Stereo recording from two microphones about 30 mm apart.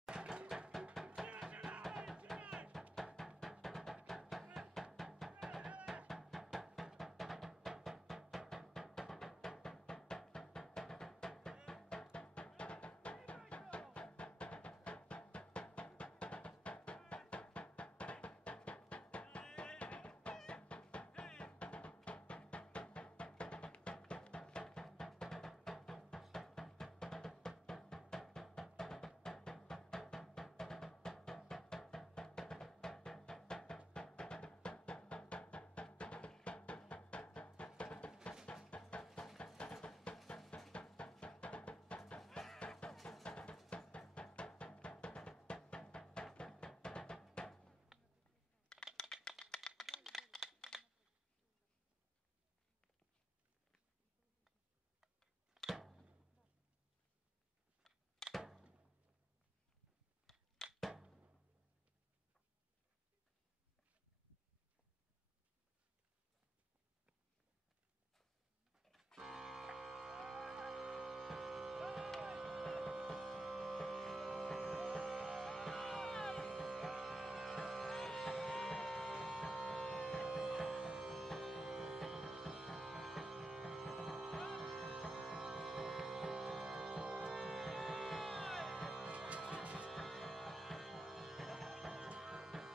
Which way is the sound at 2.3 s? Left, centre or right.
Centre.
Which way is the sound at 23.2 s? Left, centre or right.
Left.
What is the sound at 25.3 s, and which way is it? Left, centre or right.
Music, centre.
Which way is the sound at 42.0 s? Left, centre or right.
Left.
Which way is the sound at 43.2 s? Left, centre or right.
Left.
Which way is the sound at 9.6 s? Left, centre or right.
Left.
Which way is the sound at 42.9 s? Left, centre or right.
Centre.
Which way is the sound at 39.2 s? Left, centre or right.
Left.